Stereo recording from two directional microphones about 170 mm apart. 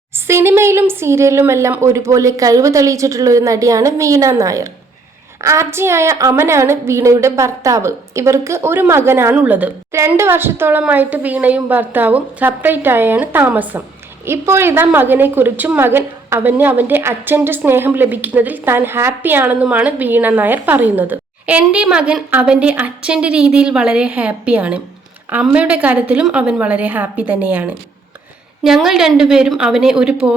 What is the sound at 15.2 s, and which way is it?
A woman's voice, 10° right (ahead or behind).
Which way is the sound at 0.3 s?
15° right (ahead or behind).